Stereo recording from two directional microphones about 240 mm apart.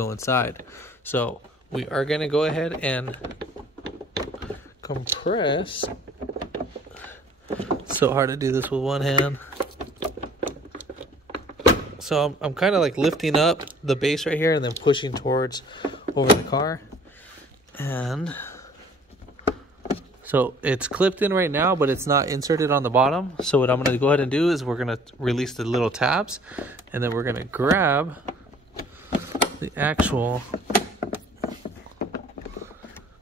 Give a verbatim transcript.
go inside. So we are going to go ahead and compress. It's so hard to do this with one hand. So I'm, I'm kind of like lifting up the base right here and then pushing towards over the car. And so it's clipped in right now, but it's not inserted on the bottom. So what I'm going to go ahead and do is we're going to release the little tabs, and then we're going to grab the actual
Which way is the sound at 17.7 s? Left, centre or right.
Centre.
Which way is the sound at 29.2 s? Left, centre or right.
Centre.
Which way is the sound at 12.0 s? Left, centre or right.
Centre.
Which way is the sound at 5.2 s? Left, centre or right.
Left.